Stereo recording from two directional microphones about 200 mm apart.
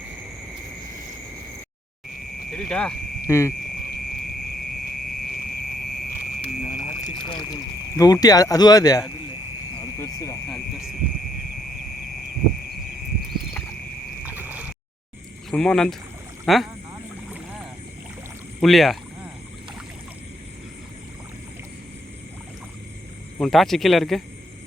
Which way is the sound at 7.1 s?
25° left (ahead or behind).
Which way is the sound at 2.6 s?
5° left (ahead or behind).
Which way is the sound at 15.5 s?
5° left (ahead or behind).